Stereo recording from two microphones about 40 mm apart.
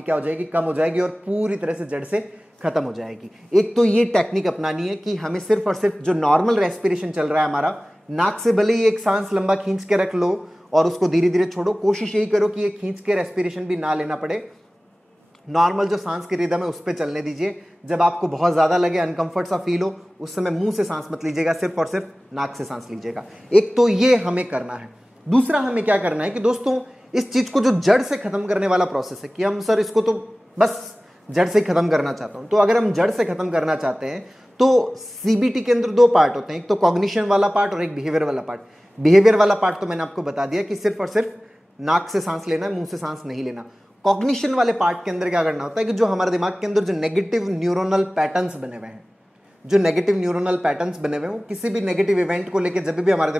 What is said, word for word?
क्या हो जाएगी, कम हो जाएगी और पूरी तरह से जड़ से खत्म हो जाएगी। एक तो ये टेक्निक अपनानी है कि हमें सिर्फ और सिर्फ जो नॉर्मल रेस्पिरेशन चल रहा है हमारा, नाक से भले ही एक सांस लंबा खींच के रख लो और उसको धीरे धीरे छोड़ो, कोशिश यही करो कि ये खींच के रेस्पिरेशन भी ना लेना पड़े, नॉर्मल जो सांस की रिदम है उस पर चलने दीजिए। जब आपको बहुत ज्यादा लगे, अनकंफर्ट सा फील हो, उस समय मुंह से सांस मत लीजिएगा, सिर्फ और सिर्फ नाक से सांस लीजिएगा। एक तो ये हमें करना है। दूसरा हमें क्या करना है कि दोस्तों इस चीज को जो जड़ से खत्म करने वाला प्रोसेस है कि हम सर इसको तो बस जड़ से खत्म करना चाहता हूं, तो अगर हम जड़ से खत्म करना चाहते हैं तो सीबीटी के अंदर दो पार्ट होते हैं, एक तो कॉग्निशन वाला पार्ट और एक बिहेवियर वाला पार्ट। बिहेवियर वाला पार्ट तो मैंने आपको बता दिया कि सिर्फ और सिर्फ नाक से सांस लेना है, मुंह से सांस नहीं लेना। कॉग्निशन वाले पार्ट के अंदर क्या करना होता है कि जो हमारे दिमाग के अंदर जो नेगेटिव न्यूरोनल पैटर्न्स बने हुए हैं, जो नेगेटिव न्यूरोनल पैटर्न्स बने हुए हैं, वो किसी भी नेगेटिव इवेंट को लेकर जब भी हमारे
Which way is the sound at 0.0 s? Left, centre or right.
Right.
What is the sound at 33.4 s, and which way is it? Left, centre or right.
A man's voice, centre.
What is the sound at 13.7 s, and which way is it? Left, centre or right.
Speech, right.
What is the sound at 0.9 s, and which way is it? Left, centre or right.
Speech, right.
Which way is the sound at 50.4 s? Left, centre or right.
Right.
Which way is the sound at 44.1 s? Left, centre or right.
Centre.